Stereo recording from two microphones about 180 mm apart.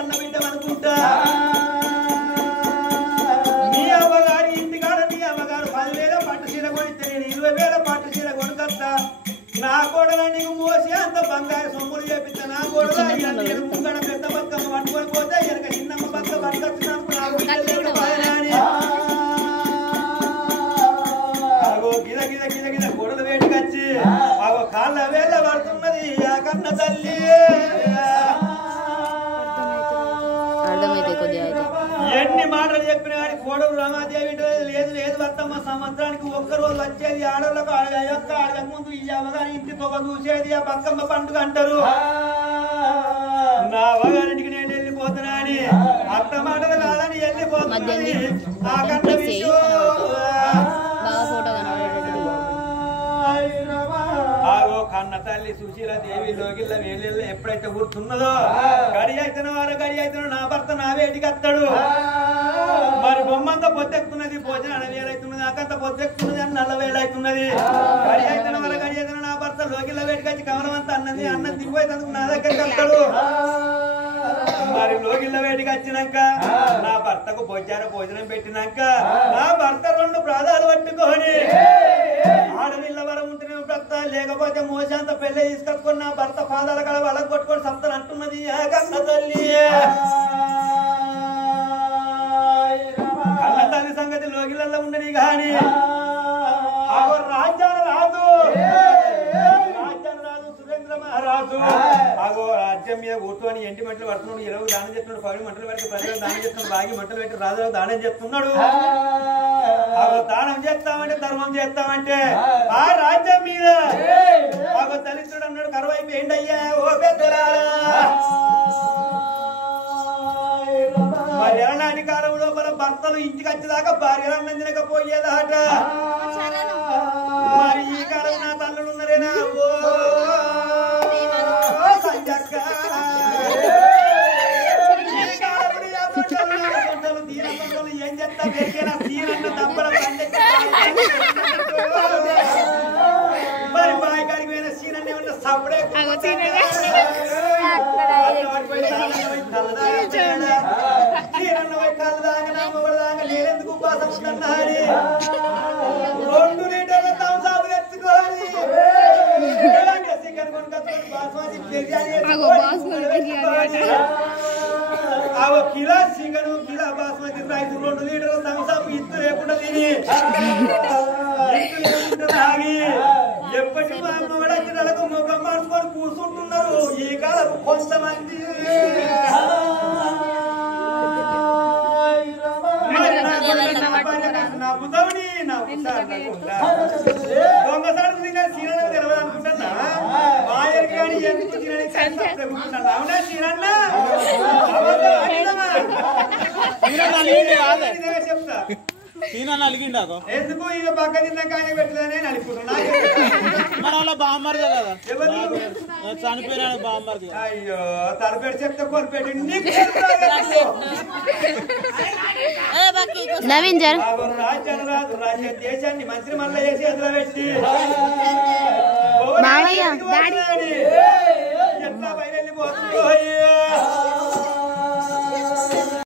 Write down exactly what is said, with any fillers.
బిడ్డ అనుకుంటా నీ అమ్మగారి ఇంటికాడ నీ అమ్మగారు పదివేల పట్టు చీర కొనితే నేను ఇరవై వేల పట్టు చీర కొనుకొస్తా నా కోడల నీకు మోసి అంత బంగారు సొమ్ములు చేపిస్తా నా కోడల నేను ముంగడ పెద్ద బతుకమ్మ పట్టుకొని పోతే వెనక చిన్నమ్మ బతుక పట్టుకొచ్చినప్పుడు నాకు బిడ్డలు బాయనాని అగో గిద గిద గిద గిద కోడలు వేడికొచ్చి అగో కాళ్ళ వేళ్ళ పడుతున్నది ఆ కన్న తల్లి ఎన్ని మాటలు చెప్పినా కానీ కోడలు రమాదేవి లేదు లేదు వద్దమ్మ సంవత్సరానికి ఒక్క రోజు వచ్చేది ఆడవాళ్ళకు యొక్క ఆడక ముందు ఈ అవగాని ఇంటి తొగ చూసేది ఆ బతుకమ్మ పండుగ అంటారు నా అవగారింటికి నేను వెళ్ళిపోతున్నా అని అత్త మాటలు కాదని వెళ్ళిపోతున్నది ఆ కన్న విషయం ఆగో కన్న తల్లి సుశీల దేవి లోగిల్ల వేళ్ళ ఎప్పుడైతే కూర్చున్నదో గడి అయితేనో వారు గడి అయితేనో నా భర్త నా వేటికి వస్తాడు మరి బొమ్మంతా పొద్దెక్కుతున్నది భోజనం అన వేలవుతున్నది అక్కంత పొద్దెక్కుతున్నది అని నల్ల వేలవుతున్నది గడి అయితేనో వారు గడి అయితేనో నా భర్త లోగిల్ల వేటికి వచ్చి కమలమంతా అన్నది అన్నం దిగిపోయేందుకు నా దగ్గరికి వస్తాడు మరి లోగిల్ల వేటికి వచ్చినాక నా భర్తకు బొజ్జార భోజనం పెట్టినాక నా భర్త రెండు ప్రాధాలు పట్టుకొని ఆడవిల్ల వరం ఉంటేనే భర్త లేకపోతే మోసంత పెళ్లి తీసుకొచ్చుకొని నా భర్త పాదాల కడ వాళ్ళకు కొట్టుకొని సప్తను అంటున్నది ఆ కన్న తల్లి కన్న తల్లి సంగతి లోగిళ్ళల్లో ఉండని గాని రాజ్యాన రాజు రాజ్యాన రాజు సురేంద్ర మహారాజు ఆగో రాజ్యం మీద కూర్చొని ఎంటి మంటలు పడుతున్నాడు ఇరవై దానం చేస్తున్నాడు పది మంటలు పెట్టి ప్రజలు దానం చేస్తున్నాడు బాగి మంటలు పెట్టి రాజులకు దానం చేస్తున్నాడు ఆగో దానం చేస్తామంటే ధర్మం చేస్తామంటే ఆ రాజ్యం మీద ఆగో దళితుడు అన్నాడు కరువైపు ఏంటయ్యా ఓ పెద్దలారా మరి ఎలాంటి కాలం లోపల భర్తలు ఇంటికి వచ్చేదాకా భార్యలు అన్నం తినకపోయేదాట మరి ఈ కాలం నా తల్లులు ఉన్నారేనా సంజక్క ఏం చెప్తా పెరిగినా సీరన్న దప్పల మరి బాయ్ గారికి పోయిన సీరన్న ఏమన్నా సప్పుడే సీరన్న పోయి కళ్ళు దాకా నమ్మడు దాకా నేనెందుకు ఉపాసం ఉందన్నాడు రెండు లీటర్ల తంసాపు తెచ్చుకోవాలి chicken కొనుక్కొచ్చుకొని basmati biryani Ao kilo chicken kilo basmati rice రెండు లీటర్ల తంసాపు ఇత్తు లేకుండా తిని తాగి ఎప్పటి మా అమ్మ కూడా చిన్నలకు ముఖం మార్చుకొని కూర్చుంటున్నారు ఈ కాలం కొంతమంది నవ్వుతావుని దొంగసాడు తినే సీరన్న తెలియదు అనుకుంటున్నా మాయకి కానీ ఎందుకు తినని అవునా సీరన్న చెప్తా ఎందుకు ఇక పక్క తిన్నాక ఆయన పెట్టలేదని నలిపోతున్నా బామ్మర్ది కదా చనిపోయినా బామ్మర్ది అయ్యో తలపెట్టి చెప్తే కొలిపెట్టి రాజ్యాన్ని రాజు రాజ్య దేశాన్ని మంత్రి మళ్ళీ చేసి ఎదురు పెట్టి ఎట్లా బయలు వెళ్ళిపోతుందో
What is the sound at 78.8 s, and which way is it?
Speech, 15° left (ahead or behind).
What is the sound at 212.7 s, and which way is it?
Speech, 35° right (ahead or behind).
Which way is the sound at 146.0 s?
50° left (ahead or behind).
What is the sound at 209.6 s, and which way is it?
Speech, 65° left (ahead or behind).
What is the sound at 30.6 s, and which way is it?
Music, 15° left (ahead or behind).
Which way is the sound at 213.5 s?
Centre (ahead or behind).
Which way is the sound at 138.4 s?
10° left (ahead or behind).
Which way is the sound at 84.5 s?
15° left (ahead or behind).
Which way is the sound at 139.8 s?
60° left (ahead or behind).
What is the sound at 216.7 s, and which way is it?
A man's voice, 10° left (ahead or behind).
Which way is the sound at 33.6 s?
10° left (ahead or behind).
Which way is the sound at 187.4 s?
10° left (ahead or behind).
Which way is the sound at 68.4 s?
35° left (ahead or behind).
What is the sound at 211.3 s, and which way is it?
Speech, 60° left (ahead or behind).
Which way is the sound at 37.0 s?
10° left (ahead or behind).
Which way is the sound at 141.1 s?
60° left (ahead or behind).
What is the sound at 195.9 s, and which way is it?
Speech, 45° left (ahead or behind).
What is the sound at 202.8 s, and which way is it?
Speech, 60° left (ahead or behind).